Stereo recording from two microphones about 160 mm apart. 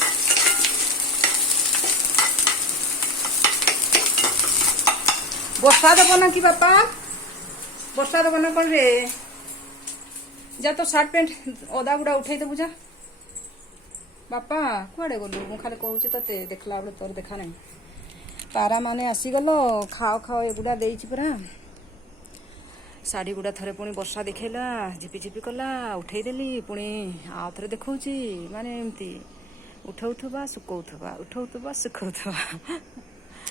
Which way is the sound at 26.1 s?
15° left (ahead or behind).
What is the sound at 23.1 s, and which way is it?
Speech, 5° left (ahead or behind).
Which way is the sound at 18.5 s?
25° left (ahead or behind).